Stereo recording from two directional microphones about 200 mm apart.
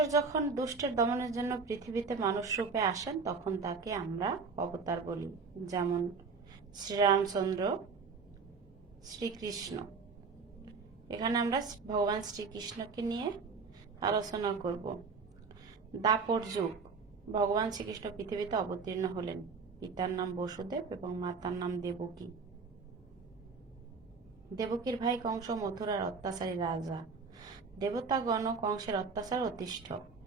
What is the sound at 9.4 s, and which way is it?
A woman's voice, 20° right (ahead or behind).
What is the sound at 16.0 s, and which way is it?
Speech, 20° right (ahead or behind).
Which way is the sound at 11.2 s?
20° right (ahead or behind).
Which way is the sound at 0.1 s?
15° right (ahead or behind).